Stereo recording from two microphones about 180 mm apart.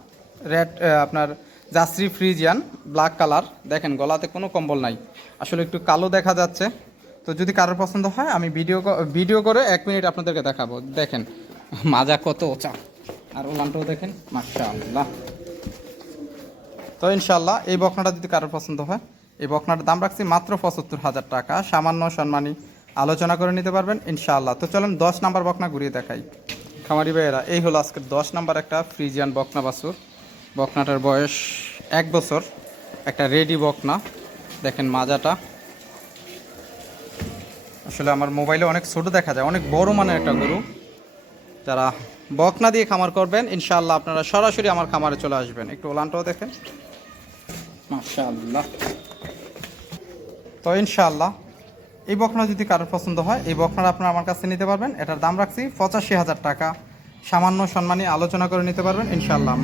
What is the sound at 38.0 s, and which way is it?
Speech, centre (ahead or behind).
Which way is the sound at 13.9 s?
25° right (ahead or behind).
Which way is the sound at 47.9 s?
30° right (ahead or behind).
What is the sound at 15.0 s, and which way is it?
Speech, 15° right (ahead or behind).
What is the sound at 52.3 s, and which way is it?
Speech, 15° left (ahead or behind).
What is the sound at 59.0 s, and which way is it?
Speech, 25° left (ahead or behind).